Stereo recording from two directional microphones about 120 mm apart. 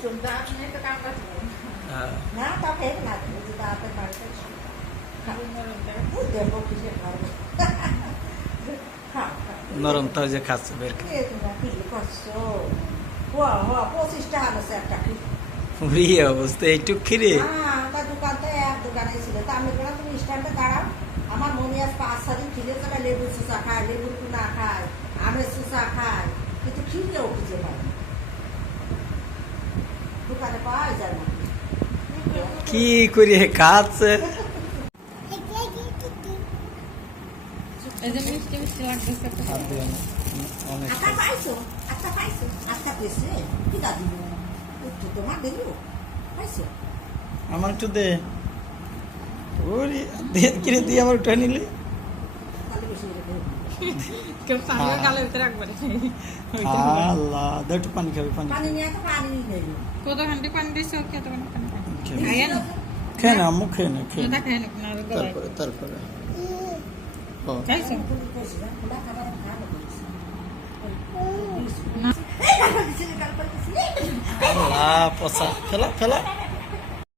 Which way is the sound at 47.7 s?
5° right (ahead or behind).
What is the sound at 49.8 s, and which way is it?
A woman's voice, centre (ahead or behind).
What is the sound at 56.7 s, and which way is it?
Mantra, 5° right (ahead or behind).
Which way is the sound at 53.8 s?
45° right (ahead or behind).